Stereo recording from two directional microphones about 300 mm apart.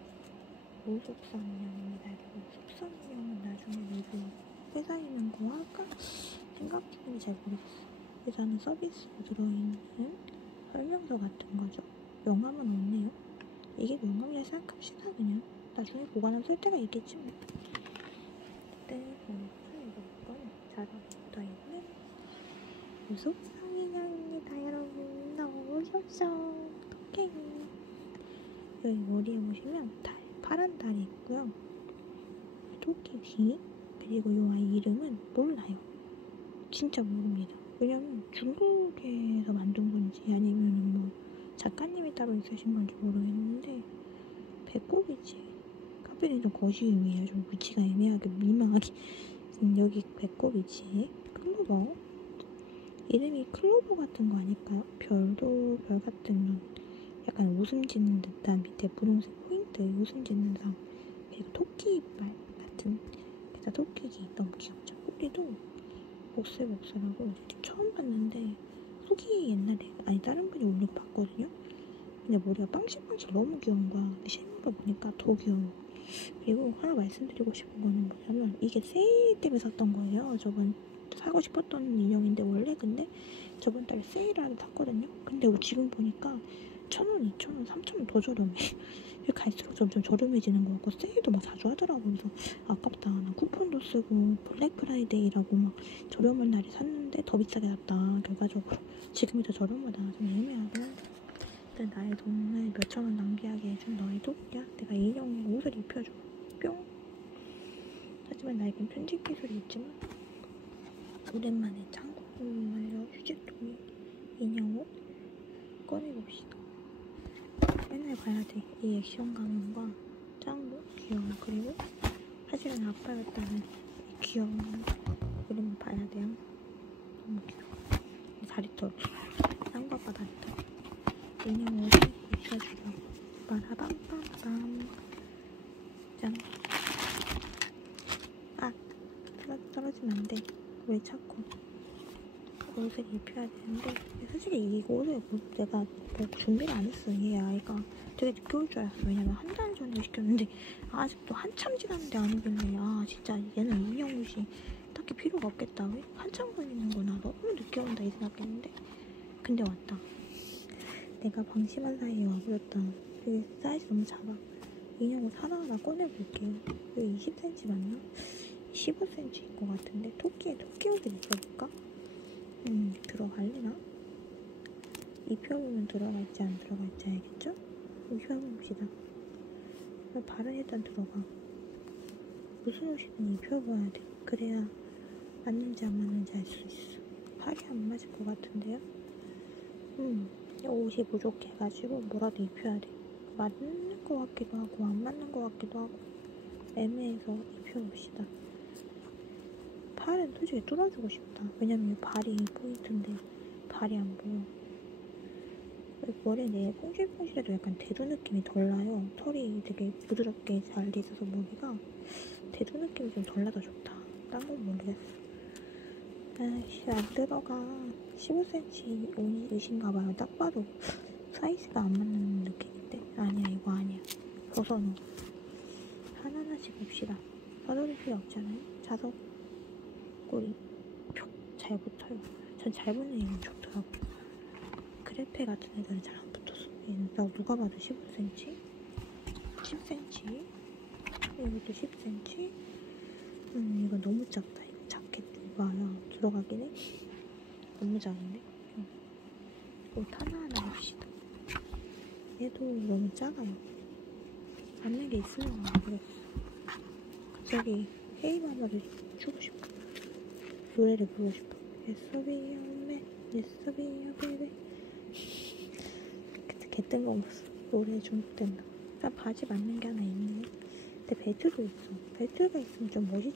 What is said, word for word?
오십삼 년이다. 오십삼 년은 나중에 내도 회사에는 뭐 할까? 생각해보니 잘 모르겠어. 회사는 서비스로 들어있는 설명서 같은 거죠. 명함은 없네요. 이게 명함이라 생각합시다. 그냥 나중에 보관하면 쓸 때가 있겠지 뭐. 그때 보니까 이거 자랑 붙어있는 보석상인형입니다. 여러분 너무 귀엽죠? 어떡해. 여기 머리에 보시면 달, 파란 달이 있고요. 토끼 귀, 그리고 이 아이 이름은 몰라요. 진짜 모릅니다. 왜냐면 중국에서 만든 건지 아니면 뭐 작가님이 따로 있으신 건지 모르겠는데 배꼽이지. 카페는 좀 거시기미야. 좀 위치가 애매하게 민망하게. 여기 배꼽이지. 클로버. 이름이 클로버 같은 거 아닐까요? 별도 별 같은 눈. 약간 웃음 짓는 듯한 밑에 분홍색 포인트 웃음 짓는 상. 그리고 토끼 이빨 같은. 그래서 토끼기 너무 귀엽죠. 꼬리도 복슬복슬하고 처음 봤는데 후기 옛날에 아니 다른 분이 올리고 봤거든요. 근데 머리가 빵실빵실 너무 귀여운 거야. 근데 실물로 보니까 더 귀여워. 그리고 하나 말씀드리고 싶은 거는 뭐냐면 이게 세일 때문에 샀던 거예요. 저번 사고 싶었던 인형인데 원래 근데 저번 달에 세일을 하게 샀거든요. 근데 지금 보니까 천 원, 이천 원, 삼천 원 더 저렴해. 갈수록 점점 저렴해지는 것 같고 세일도 막 자주 하더라고. 그래서 아깝다. 나 쿠폰도 쓰고 블랙 프라이데이라고 막 저렴한 날에 샀는데 더 비싸게 샀다. 결과적으로 지금이 더 저렴하다. 좀 애매하고 일단 나의 돈을 몇천 원 낭비하게 해준 너희도 야 내가 인형 옷을 입혀줘. 뿅. 하지만 나에겐 편집 기술이 있지만 오랜만에 창고물려 휴지통에 인형 옷 꺼내봅시다. 맨날 봐야 돼. 이 액션 가면과 짱구 귀여워. 그리고 사실은 아빠였다는 귀여운 그림을 봐야 돼요. 너무 귀여워. 다리털. 짱구 아빠 다리털. 인형 옷을 입혀주려고. 빠라밤빰빰. 짠. 아! 떨어지면 안 돼. 왜 자꾸 옷을 입혀야 되는데 솔직히 이 옷을 내가 뭐 준비를 안 했어. 얘 아이가 되게 늦게 올 줄 알았어. 왜냐면 한 달 전에 시켰는데 아직도 한참 지났는데 안 오길래 아 진짜 얘는 인형 옷이 딱히 필요가 없겠다. 왜 한참 걸리는구나. 너무 늦게 온다 이 생각했는데 근데 왔다. 내가 방심한 사이에 와버렸다. 되게 사이즈 너무 작아. 인형 옷 하나하나 꺼내볼게요. 이거 이십 센티미터 맞나? 십오 센티미터일 것 같은데 토끼에 토끼 옷을 입혀볼까? 음 들어갈리나? 입혀보면 들어갈지 안 들어갈지 알겠죠? 입혀봅시다. 발은 일단 들어가. 무슨 옷이든 입혀봐야 돼. 그래야 맞는지 안 맞는지 알 수 있어. 팔이 안 맞을 것 같은데요? 음 옷이 부족해가지고 뭐라도 입혀야 돼. 맞는 것 같기도 하고 안 맞는 것 같기도 하고 애매해서 입혀봅시다. 팔은 솔직히 뚫어주고 싶다. 왜냐면 발이 포인트인데 발이 안 보여. 머리에 내 뽕실뽕실해도 약간 대두 느낌이 덜 나요. 털이 되게 부드럽게 잘 돼 있어서 머리가 대두 느낌이 좀 덜 나서 좋다. 딴 건 모르겠어. 아이씨 안 들어가. 십오 센티미터 옷인가봐요. 딱 봐도 사이즈가 안 맞는 느낌인데 아니야 이거 아니야. 벗어놓어. 하나하나씩 봅시다. 서두를 필요 없잖아요. 자석 꼬리 표 잘 붙어요. 전 잘 붙는 애는 좋더라고. 크레페 같은 애들은 잘 안 붙었어. 얘는 누가 봐도 십오 센티미터 십 센티미터 이것도 십 센티미터 음 이거 너무 작다. 이거 자켓 이거야. 들어가긴 해. 너무 작은데? 응. 옷 하나하나 봅시다. 얘도 너무 작아요. 맞는 게 있으면 모르겠어. 갑자기 헤이마마를 추고 싶어. 노래를 부르고 싶어. Yes, be your man. Yes, be your baby. 그때 개 뜬금없어. 노래 중독된다. 나 바지 맞는 게 하나 있네. 근데 벨트도 있어. 벨트가 있으면 좀 멋있지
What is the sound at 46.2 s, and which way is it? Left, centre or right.
A woman's voice, centre.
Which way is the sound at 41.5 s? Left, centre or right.
Centre.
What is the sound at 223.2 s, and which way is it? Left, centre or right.
Speech, centre.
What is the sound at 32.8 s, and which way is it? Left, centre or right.
Speech, centre.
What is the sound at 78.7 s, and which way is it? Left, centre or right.
Speech, left.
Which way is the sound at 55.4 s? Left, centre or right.
Left.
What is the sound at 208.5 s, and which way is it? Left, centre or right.
Speech, left.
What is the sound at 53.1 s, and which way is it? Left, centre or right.
Speech, centre.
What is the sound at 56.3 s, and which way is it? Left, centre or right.
Speech, left.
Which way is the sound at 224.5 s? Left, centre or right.
Left.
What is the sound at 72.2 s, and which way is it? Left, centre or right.
Speech, centre.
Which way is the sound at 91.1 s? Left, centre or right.
Centre.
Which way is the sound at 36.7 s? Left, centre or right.
Centre.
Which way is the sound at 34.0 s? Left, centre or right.
Centre.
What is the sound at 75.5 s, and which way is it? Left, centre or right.
Speech, centre.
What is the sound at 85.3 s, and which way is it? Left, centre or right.
Speech, left.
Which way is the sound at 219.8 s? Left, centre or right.
Left.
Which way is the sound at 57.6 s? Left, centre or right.
Centre.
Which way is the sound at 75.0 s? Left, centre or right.
Left.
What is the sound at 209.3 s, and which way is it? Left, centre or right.
Speech, centre.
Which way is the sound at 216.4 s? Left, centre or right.
Left.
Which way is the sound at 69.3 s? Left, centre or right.
Centre.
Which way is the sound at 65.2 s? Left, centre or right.
Centre.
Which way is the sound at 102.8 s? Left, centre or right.
Centre.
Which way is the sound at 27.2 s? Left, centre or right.
Centre.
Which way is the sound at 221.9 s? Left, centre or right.
Centre.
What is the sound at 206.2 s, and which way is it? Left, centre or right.
A woman's voice, left.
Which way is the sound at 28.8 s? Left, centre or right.
Centre.